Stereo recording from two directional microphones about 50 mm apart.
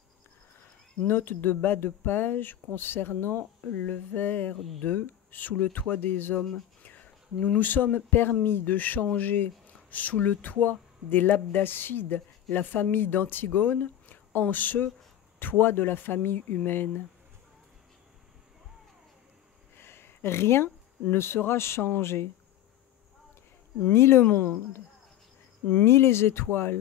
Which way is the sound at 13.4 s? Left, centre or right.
Left.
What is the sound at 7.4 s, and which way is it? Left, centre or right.
Speech, left.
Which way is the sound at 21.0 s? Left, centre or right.
Left.